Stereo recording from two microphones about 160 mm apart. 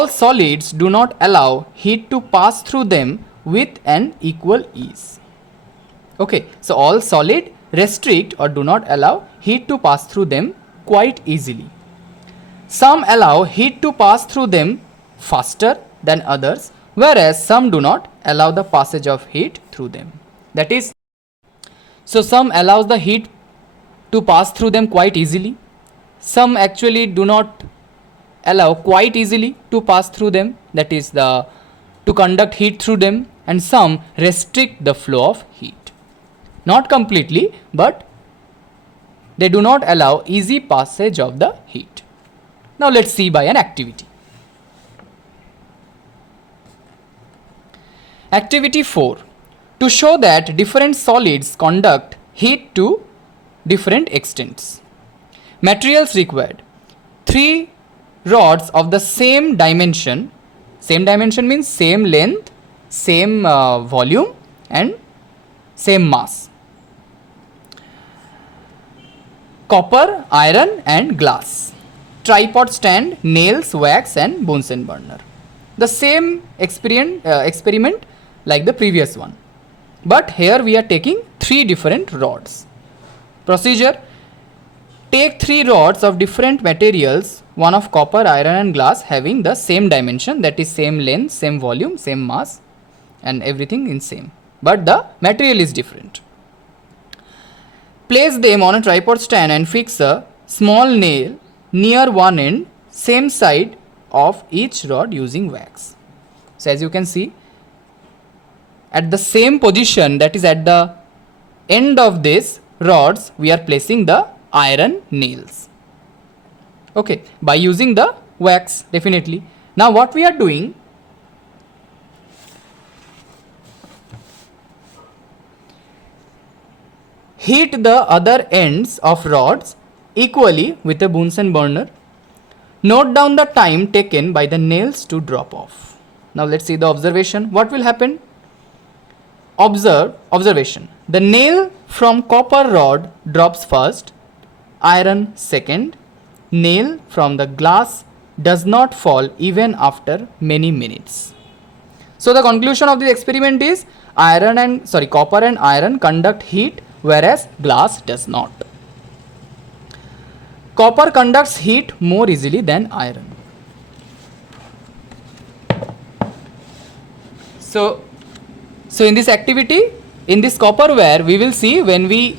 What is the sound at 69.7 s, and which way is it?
Speech, 30° right (ahead or behind).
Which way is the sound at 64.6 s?
20° right (ahead or behind).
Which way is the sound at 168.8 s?
40° right (ahead or behind).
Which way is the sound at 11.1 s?
20° right (ahead or behind).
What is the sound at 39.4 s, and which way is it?
Speech, 25° right (ahead or behind).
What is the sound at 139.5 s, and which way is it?
A man's voice, 30° right (ahead or behind).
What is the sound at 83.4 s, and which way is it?
A woman's voice, 35° right (ahead or behind).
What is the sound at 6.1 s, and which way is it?
Speech, 30° right (ahead or behind).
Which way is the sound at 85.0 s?
30° right (ahead or behind).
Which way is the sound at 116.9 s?
30° right (ahead or behind).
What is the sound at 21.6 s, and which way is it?
Speech, 35° right (ahead or behind).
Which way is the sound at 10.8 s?
40° right (ahead or behind).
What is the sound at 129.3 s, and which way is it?
Speech, 30° right (ahead or behind).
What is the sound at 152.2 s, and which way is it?
Speech, 25° right (ahead or behind).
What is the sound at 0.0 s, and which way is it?
Speech, 30° right (ahead or behind).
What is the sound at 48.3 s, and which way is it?
A woman's voice, 40° right (ahead or behind).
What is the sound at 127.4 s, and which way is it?
A woman's voice, 25° right (ahead or behind).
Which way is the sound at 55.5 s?
40° right (ahead or behind).